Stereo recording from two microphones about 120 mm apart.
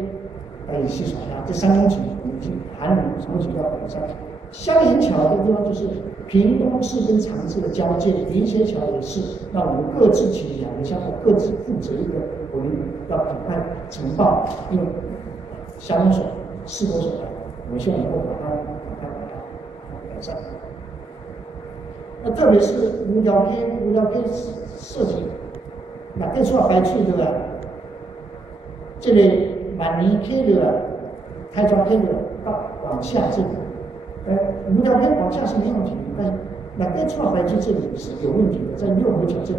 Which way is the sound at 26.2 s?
50° left (ahead or behind).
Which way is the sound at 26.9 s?
40° left (ahead or behind).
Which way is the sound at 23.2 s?
50° left (ahead or behind).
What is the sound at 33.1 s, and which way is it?
A man's voice, 45° left (ahead or behind).